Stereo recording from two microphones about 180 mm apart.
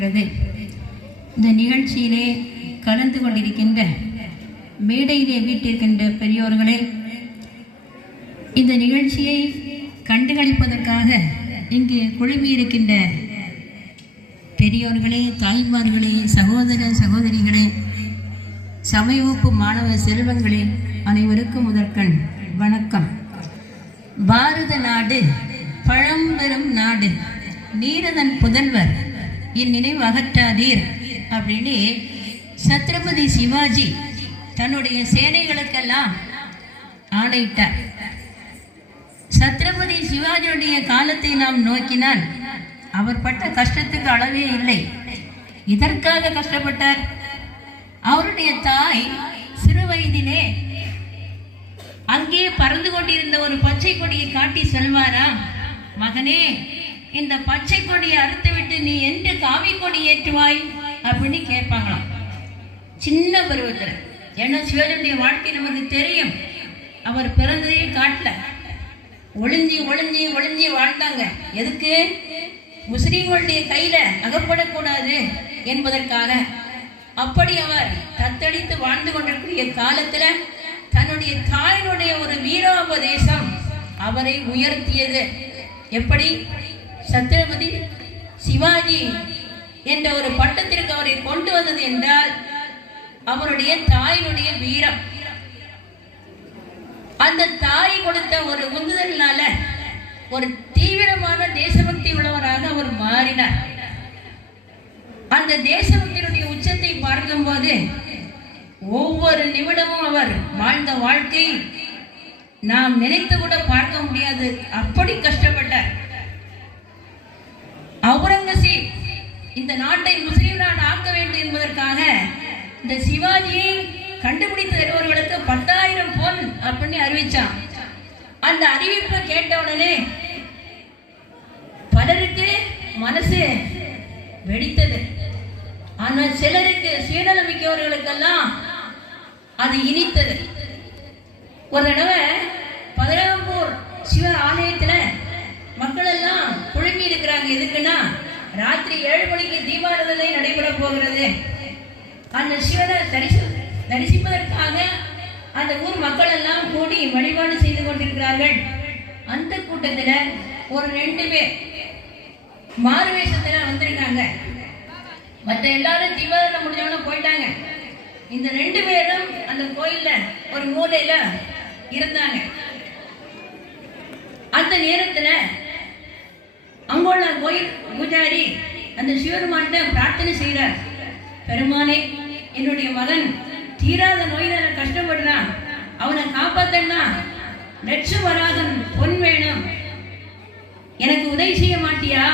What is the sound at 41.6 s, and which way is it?
A woman's voice, 25° right (ahead or behind).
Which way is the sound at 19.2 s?
15° left (ahead or behind).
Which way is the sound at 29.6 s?
35° right (ahead or behind).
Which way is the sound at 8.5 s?
55° left (ahead or behind).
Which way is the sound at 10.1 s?
50° left (ahead or behind).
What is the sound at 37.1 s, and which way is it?
A woman's voice, 40° right (ahead or behind).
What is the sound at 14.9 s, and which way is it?
Speech, 35° left (ahead or behind).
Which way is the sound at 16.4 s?
25° left (ahead or behind).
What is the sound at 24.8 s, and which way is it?
A woman's voice, 15° right (ahead or behind).